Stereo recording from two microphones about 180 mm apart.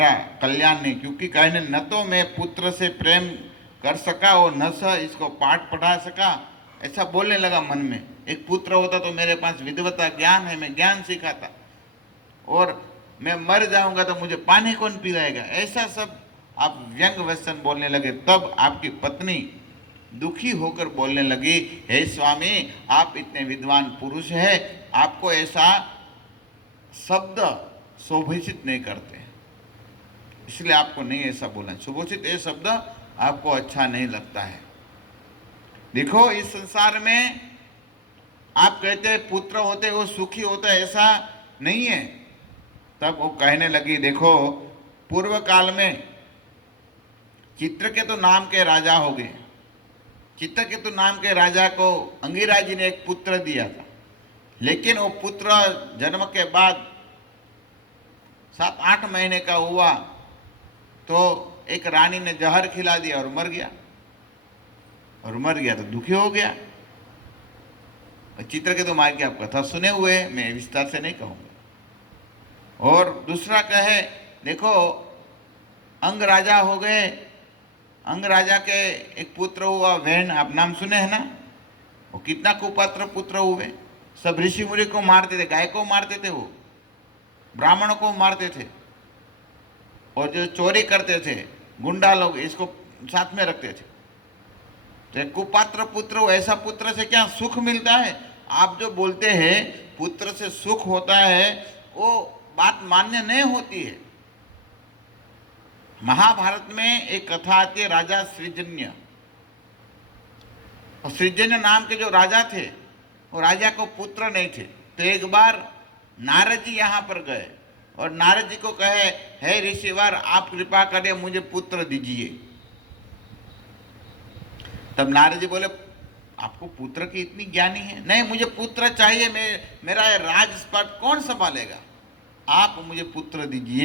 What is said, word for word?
कल्याण नहीं, क्योंकि कहने न तो मैं पुत्र से प्रेम कर सका और न स इसको पाठ पढ़ा सका, ऐसा बोलने लगा मन में। एक पुत्र होता तो मेरे पास विद्वता ज्ञान है, मैं ज्ञान सिखाता, और मैं मर जाऊंगा तो मुझे पानी कौन पिलाएगा, ऐसा सब आप व्यंग वचन बोलने लगे। तब आपकी पत्नी दुखी होकर बोलने लगी, हे स्वामी, आप इतने विद्वान पुरुष हैं, आपको ऐसा शब्द सुभूषित नहीं करते, इसलिए आपको नहीं ऐसा बोलना। सुभूषित ये शब्द आपको अच्छा नहीं लगता है। देखो, इस संसार में आप कहते हैं पुत्र होते वो सुखी होता है, ऐसा नहीं है। तब वो कहने लगी, देखो पूर्व काल में चित्रकेतु नाम के राजा हो गए। चित्रकेतु नाम के राजा को अंगिरा जी ने एक पुत्र दिया था, लेकिन वो पुत्र जन्म के बाद सात आठ महीने का हुआ तो एक रानी ने जहर खिला दिया और मर गया, और मर गया तो दुखी हो गया। चित्रकेतु मार की आप कथा सुने हुए, मैं विस्तार से नहीं कहूँगा। और दूसरा कहे, देखो अंग राजा हो गए, अंग राजा के एक पुत्र हुआ वैन, आप नाम सुने हैं ना, वो कितना कुपात्र पुत्र हुए। सब ऋषि मुनि को मारते थे, गाय को मारते थे, वो ब्राह्मणों को मारते थे, और जो चोरी करते थे गुंडा लोग इसको साथ में रखते थे। तो कुपात्र पुत्र, ऐसा पुत्र से क्या सुख मिलता है? आप जो बोलते हैं पुत्र से सुख होता है, वो बात मान्य नहीं होती है। महाभारत में एक कथा आती है, राजा सृजन्य। और सृजन्य नाम के जो राजा थे, वो राजा को पुत्र नहीं थे। तो एक बार नारद जी यहाँ पर गए और नारद जी को कहे, हे ऋषिवर, आप कृपा करें मुझे पुत्र दीजिए। तब नारद जी बोले, आपको पुत्र की इतनी ज्ञानी है? नहीं, मुझे पुत्र चाहिए, मैं मेरा राजपाट कौन संभालेगा, आप मुझे पुत्र दीजिए।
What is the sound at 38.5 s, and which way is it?
A man's voice, 45° right (ahead or behind).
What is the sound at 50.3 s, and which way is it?
A man's voice, 50° right (ahead or behind).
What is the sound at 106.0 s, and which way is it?
A man's voice, 45° right (ahead or behind).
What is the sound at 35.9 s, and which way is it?
A man's voice, 45° right (ahead or behind).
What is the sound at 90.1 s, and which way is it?
A man's voice, 45° right (ahead or behind).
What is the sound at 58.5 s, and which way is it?
A man's voice, 45° right (ahead or behind).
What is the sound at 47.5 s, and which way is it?
A man's voice, 45° right (ahead or behind).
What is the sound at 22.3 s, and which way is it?
A man's voice, 45° right (ahead or behind).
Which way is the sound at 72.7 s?
45° right (ahead or behind).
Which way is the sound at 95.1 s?
45° right (ahead or behind).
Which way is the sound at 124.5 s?
45° right (ahead or behind).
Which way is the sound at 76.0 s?
45° right (ahead or behind).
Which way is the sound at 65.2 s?
45° right (ahead or behind).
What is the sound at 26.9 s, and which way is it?
A man's voice, 45° right (ahead or behind).